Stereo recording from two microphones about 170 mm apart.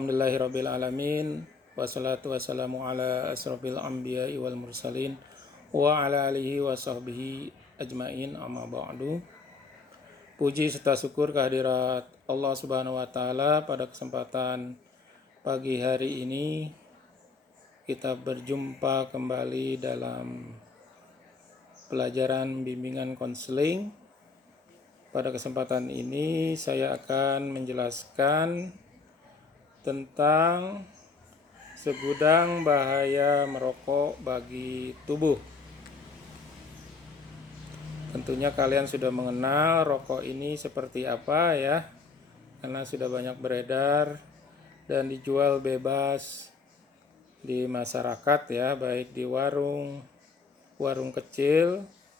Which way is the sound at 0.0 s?
15° right (ahead or behind).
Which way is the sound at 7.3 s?
20° right (ahead or behind).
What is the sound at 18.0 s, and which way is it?
Speech, 20° right (ahead or behind).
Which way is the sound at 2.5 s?
20° right (ahead or behind).